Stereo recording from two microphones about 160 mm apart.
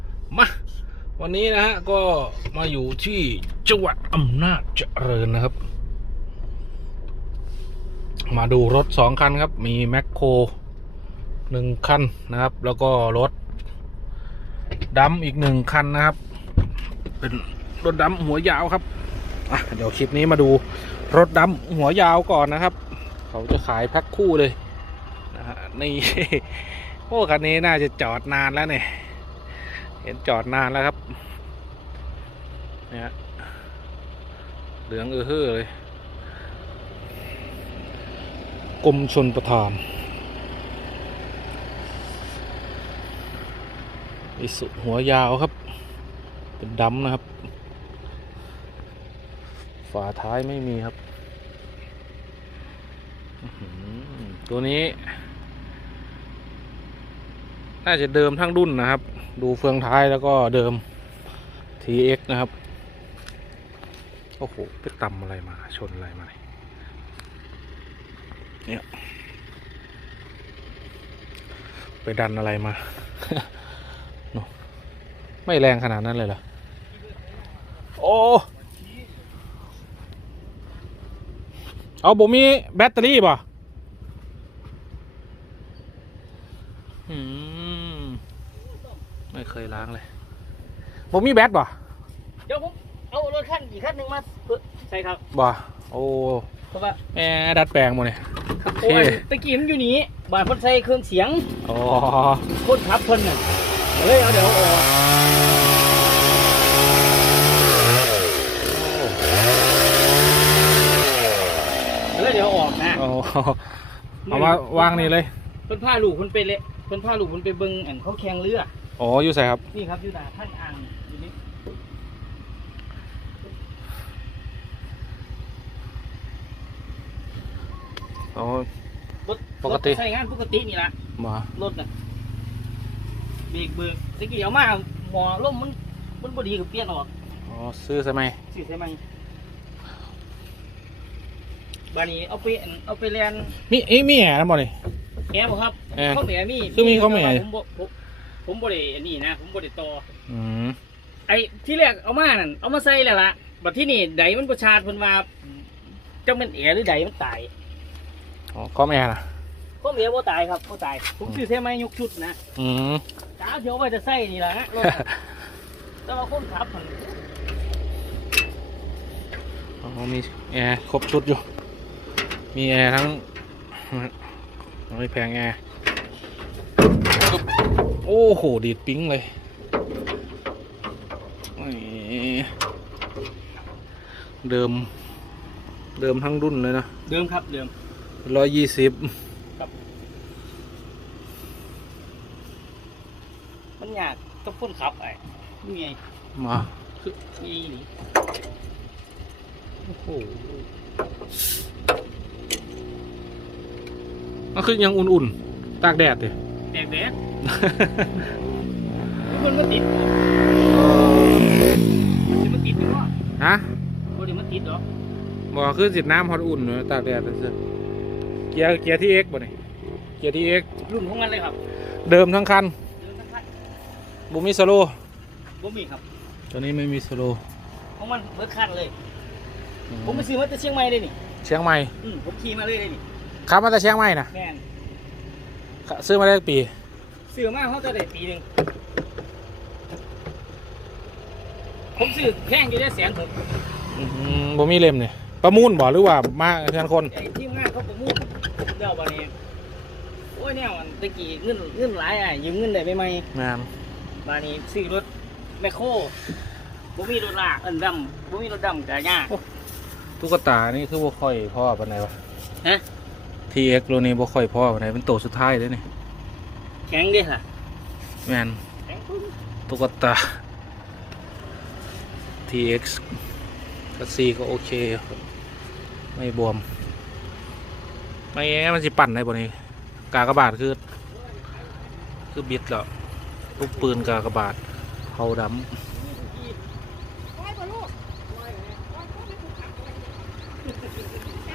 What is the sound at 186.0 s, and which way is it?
A man's voice, 15° right (ahead or behind).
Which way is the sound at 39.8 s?
60° left (ahead or behind).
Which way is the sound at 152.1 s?
20° left (ahead or behind).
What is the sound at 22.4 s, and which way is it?
Speech, 10° right (ahead or behind).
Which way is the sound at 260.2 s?
15° left (ahead or behind).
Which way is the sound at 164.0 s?
55° left (ahead or behind).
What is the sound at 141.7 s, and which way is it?
Speech, 55° right (ahead or behind).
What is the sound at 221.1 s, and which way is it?
Speech, 90° right.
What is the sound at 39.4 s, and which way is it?
Speech, 50° right (ahead or behind).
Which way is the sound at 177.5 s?
35° right (ahead or behind).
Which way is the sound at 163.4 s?
30° left (ahead or behind).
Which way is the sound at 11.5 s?
60° right (ahead or behind).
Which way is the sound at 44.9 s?
45° right (ahead or behind).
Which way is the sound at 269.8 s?
10° right (ahead or behind).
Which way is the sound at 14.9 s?
5° right (ahead or behind).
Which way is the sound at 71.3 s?
20° right (ahead or behind).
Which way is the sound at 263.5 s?
10° right (ahead or behind).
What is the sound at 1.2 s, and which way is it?
Speech, 40° right (ahead or behind).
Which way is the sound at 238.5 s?
45° right (ahead or behind).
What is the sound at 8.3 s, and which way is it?
Speech, 55° right (ahead or behind).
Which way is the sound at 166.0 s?
20° left (ahead or behind).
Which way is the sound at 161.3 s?
5° left (ahead or behind).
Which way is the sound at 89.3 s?
Centre (ahead or behind).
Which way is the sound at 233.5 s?
25° right (ahead or behind).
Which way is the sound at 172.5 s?
40° right (ahead or behind).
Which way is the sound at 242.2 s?
35° left (ahead or behind).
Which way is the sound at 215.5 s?
20° right (ahead or behind).